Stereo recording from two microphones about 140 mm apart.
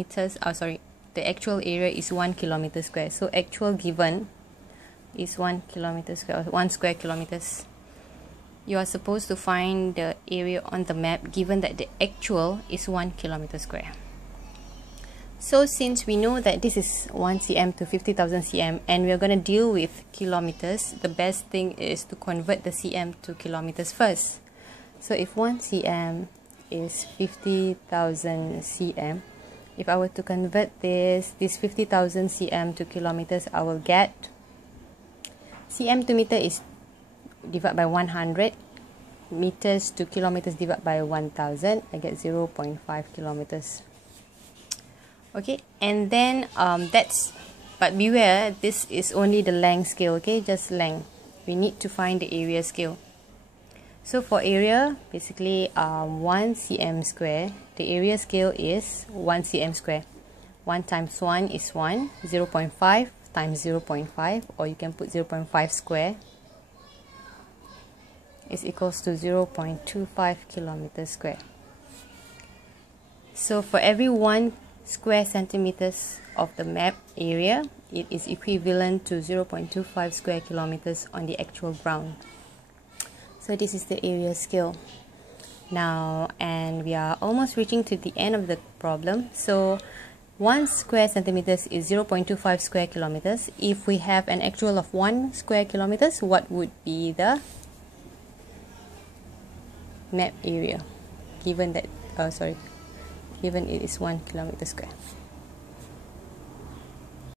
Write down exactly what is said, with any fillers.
meters, oh sorry, the actual area is one kilometer square. So actual given is one kilometer square, one square kilometers. You are supposed to find the area on the map given that the actual is one kilometer square. So since we know that this is one centimeter to fifty thousand centimeters and we are going to deal with kilometers, the best thing is to convert the cm to kilometers first. So if one centimeter is fifty thousand centimeters, if I were to convert this, this fifty thousand centimeters to kilometers, I will get cm to meter is divided by one hundred, meters to kilometers divided by one thousand, I get zero point five kilometers. Okay, and then um, that's, but beware, this is only the length scale, okay, just length. We need to find the area scale. So for area, basically um, one centimeter square, the area scale is one centimeter square. one times one is one, zero point five times zero point five, or you can put zero point five square, is equals to zero point two five kilometers square. So for every one square centimeters of the map area, it is equivalent to zero point two five square kilometers on the actual ground. So this is the area scale. Now, and we are almost reaching to the end of the problem. So one square centimeters is zero point two five square kilometers. If we have an actual of one square kilometers, what would be the map area given that oh sorry given it is one kilometer square?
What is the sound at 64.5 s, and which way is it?
Speech, 20° left (ahead or behind).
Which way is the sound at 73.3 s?
10° left (ahead or behind).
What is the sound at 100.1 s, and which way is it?
A woman's voice, 20° left (ahead or behind).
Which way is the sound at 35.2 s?
15° left (ahead or behind).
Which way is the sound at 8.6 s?
Centre (ahead or behind).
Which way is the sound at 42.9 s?
20° left (ahead or behind).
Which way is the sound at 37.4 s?
20° left (ahead or behind).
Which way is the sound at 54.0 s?
10° left (ahead or behind).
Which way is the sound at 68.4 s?
15° left (ahead or behind).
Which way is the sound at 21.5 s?
Centre (ahead or behind).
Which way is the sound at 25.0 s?
20° left (ahead or behind).